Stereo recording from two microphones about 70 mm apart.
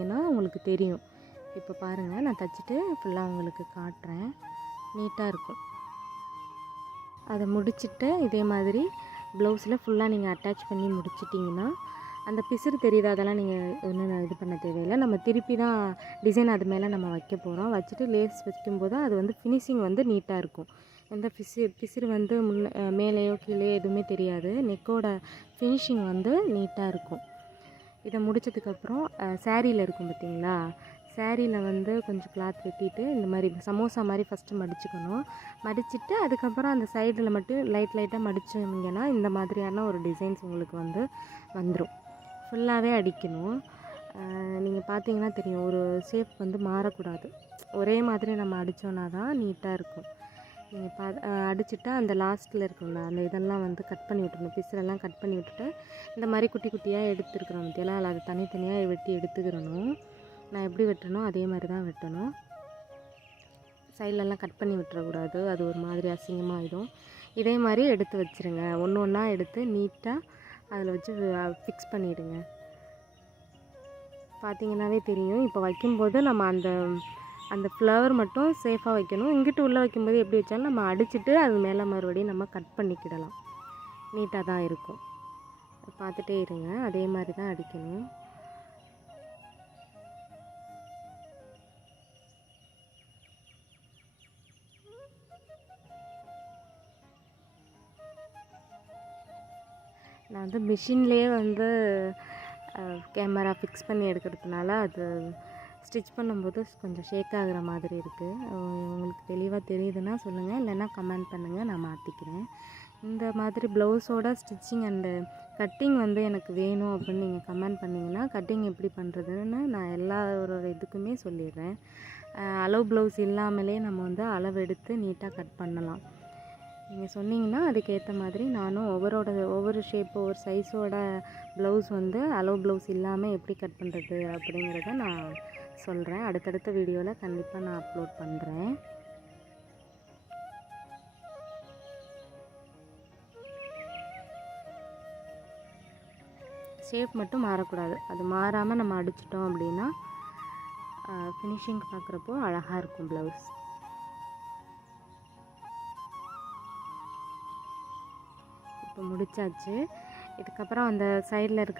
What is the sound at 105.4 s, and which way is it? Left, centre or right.
A woman's voice, right.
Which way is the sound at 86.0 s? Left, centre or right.
Right.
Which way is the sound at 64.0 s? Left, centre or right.
Right.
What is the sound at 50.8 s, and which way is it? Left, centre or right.
Speech, right.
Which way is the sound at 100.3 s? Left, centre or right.
Right.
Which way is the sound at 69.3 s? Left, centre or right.
Right.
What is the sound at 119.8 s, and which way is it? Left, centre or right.
Speech, right.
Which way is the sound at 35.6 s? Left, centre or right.
Right.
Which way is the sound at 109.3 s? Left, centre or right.
Right.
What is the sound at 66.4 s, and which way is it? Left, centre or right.
Speech, right.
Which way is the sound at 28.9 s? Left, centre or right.
Right.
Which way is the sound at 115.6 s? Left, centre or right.
Right.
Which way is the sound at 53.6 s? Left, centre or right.
Right.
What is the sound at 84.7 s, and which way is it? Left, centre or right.
Music, centre.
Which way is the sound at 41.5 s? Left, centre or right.
Right.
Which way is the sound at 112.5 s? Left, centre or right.
Right.